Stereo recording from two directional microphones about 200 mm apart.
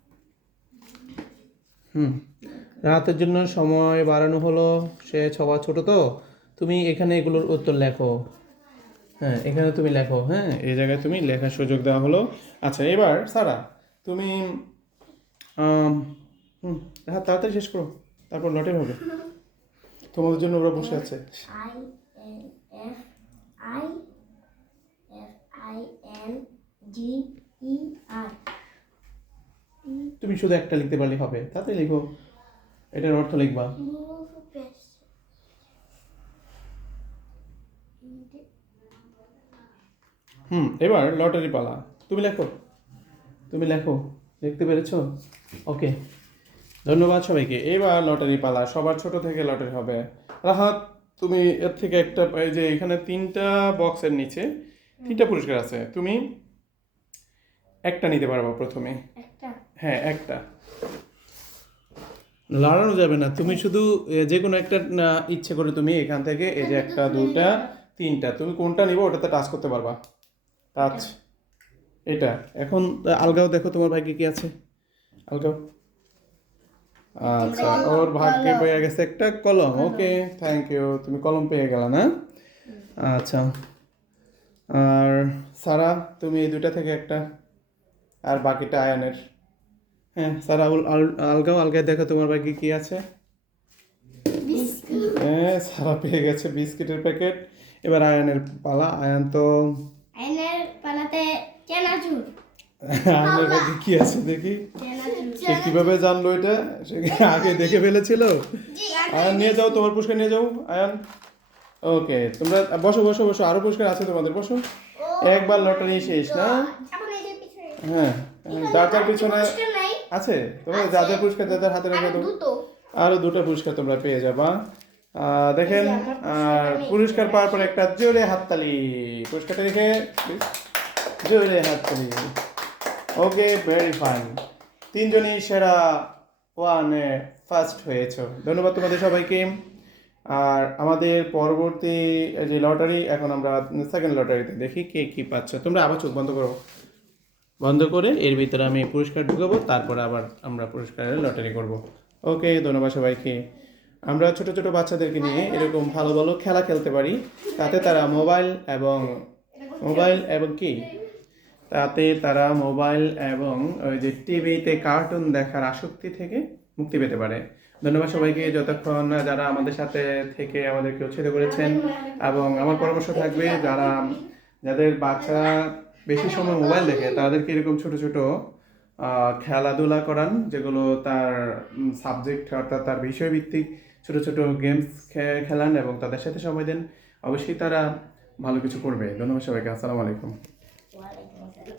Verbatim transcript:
হুম রাহাতের জন্য সময় বাড়ানো হলো, সে ছবার ছোট, তো তুমি এখানে এগুলোর উত্তর লেখো। হ্যাঁ এখানে তুমি লেখো, হ্যাঁ এই জায়গায় তুমি লেখার সুযোগ দেওয়া হলো। আচ্ছা এবার সারা তুমি হুম হ্যাঁ তাড়াতাড়ি শেষ করো, তারপর লটের হবে, তোমাদের জন্য ওরা বসে আছে। I N F I F I N G ই আর। তুমি শুধু একটা লিখতে পারলে হবে, তাতে লিখো, এটার অর্থ লিখবা। হুম এবার লটারি পালা, তুমি লেখো, তুমি লেখো, লিখতে পেরেছো? ওকে ধন্যবাদ সবাইকে। এবার লটারি পালা, সবার ছোট থেকে লটারি হবে। রাহাত তুমি এর থেকে একটা, এই যে এখানে তিনটা বক্সের নিচে তিনটা পুরস্কার আছে, তুমি একটা নিতে পারবা প্রথমে। হ্যাঁ একটা, লড়ানো যাবে না, তুমি শুধু যে কোনো একটা ইচ্ছে করে তুমি এখান থেকে, এই যে একটা দুটা তিনটা, তুমি কোনটা নিবো ওটাতে টাচ করতে পারবা। টাচ এটা। এখন আলগাও দেখো তোমার ভাগ্যে কি আছে, আলগাও। আচ্ছা ওর ভাগ্যে পেয়ে গেছে একটা কলম। ওকে থ্যাংক ইউ, তুমি কলম পেয়ে গেলা না? আচ্ছা আর সারা তুমি এই দুটা থেকে একটা, আর বাকিটা আয়ানের। হ্যাঁ সারা আলগাও, আলগায় দেখো তোমার ভাগ্যে কি আছে। হ্যাঁ সারা পেয়ে গেছে বিস্কিটের প্যাকেট। এবার আয়ানের পালা, আয়ান তো আয়ানের পালাতে চানাচুর। আয়ানের ভাগ্যে কি আছে দেখি, সে কিভাবে জানলো এটা? সে আগে দেখে ফেলেছিল? আয়ান নিয়ে যাও, তোমার পুরস্কার নিয়ে যাও আয়ান। ওকে তোমরা বসো বসো বসো, আরো পুরস্কার আছে তোমাদের, বসো। একবার লটারি শেষ না? হ্যাঁ যার যার পিছনে আছে, তোমরা যা যা পুরস্কার যাদের হাতে রাখো, আরো দুটো পুরস্কার তোমরা পেয়ে যাবা। দেখেন আর পুরস্কার পাওয়ার পর একটা জোরে হাততালি, পুরস্কারটা দেখে জোরে হাততালি। ওকে ভেরি ফাইন, তিনজনই সেরা ওয়ানে ফার্স্ট হয়েছো, ধন্যবাদ তোমাদের সবাইকে। আর আমাদের পরবর্তী যে লটারি, এখন আমরা সেকেন্ড লটারিতে দেখি কে কি পাচ্ছে। তোমরা আবার চোখ বন্ধ করো, বন্ধ করে এর ভিতরে আমি পুরস্কার ঢুকাবো, তারপরে আবার আমরা পুরস্কারের লটারি করব। ওকে ধন্যবাদ সবাইকে। আমরা ছোট ছোট বাচ্চাদেরকে নিয়ে এরকম ভালো ভালো খেলা খেলতে পারি, তাতে তারা মোবাইল এবং মোবাইল এবং কি তাতে তারা মোবাইল এবং ওই যে টিভিতে কার্টুন দেখার আসক্তি থেকে মুক্তি পেতে পারে। ধন্যবাদ সবাইকে, যতক্ষণ যারা আমাদের সাথে থেকে আমাদেরকে উৎসাহিত করেছেন। এবং আমার পরামর্শ থাকবে, যারা যাদের বাচ্চারা বেশি সময় মোবাইল দেখে তাদেরকে এরকম ছোট ছোট খেলাধুলা করান, যেগুলো তার সাবজেক্ট অর্থাৎ তার বিষয়ভিত্তিক ছোট ছোট গেমস খেলান এবং তাদের সাথে সময় দেন, অবশ্যই তারা ভালো কিছু করবে। ধন্যবাদ সবাইকে, আসসালামু আলাইকুম।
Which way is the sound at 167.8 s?
10° left (ahead or behind).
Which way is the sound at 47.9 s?
20° left (ahead or behind).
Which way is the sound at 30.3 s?
40° left (ahead or behind).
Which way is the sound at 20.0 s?
25° left (ahead or behind).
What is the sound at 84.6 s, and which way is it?
Speech, 45° left (ahead or behind).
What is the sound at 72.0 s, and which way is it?
Speech, 20° left (ahead or behind).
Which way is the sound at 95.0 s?
25° left (ahead or behind).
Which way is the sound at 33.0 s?
40° left (ahead or behind).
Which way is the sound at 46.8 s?
35° left (ahead or behind).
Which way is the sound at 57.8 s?
10° left (ahead or behind).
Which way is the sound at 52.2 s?
15° left (ahead or behind).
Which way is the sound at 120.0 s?
10° left (ahead or behind).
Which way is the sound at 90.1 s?
30° left (ahead or behind).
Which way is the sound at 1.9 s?
55° left (ahead or behind).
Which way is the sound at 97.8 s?
30° left (ahead or behind).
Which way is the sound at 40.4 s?
35° left (ahead or behind).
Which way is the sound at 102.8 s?
30° left (ahead or behind).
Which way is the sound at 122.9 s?
25° left (ahead or behind).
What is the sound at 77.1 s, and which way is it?
Speech, 25° left (ahead or behind).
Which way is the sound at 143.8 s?
20° left (ahead or behind).